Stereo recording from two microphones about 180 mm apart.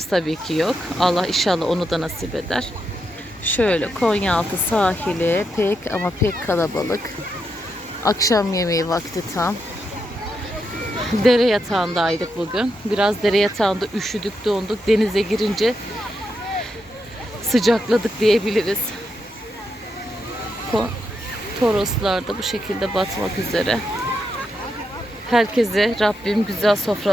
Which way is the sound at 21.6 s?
Centre (ahead or behind).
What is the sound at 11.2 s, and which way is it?
Speech, centre (ahead or behind).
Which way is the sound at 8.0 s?
20° left (ahead or behind).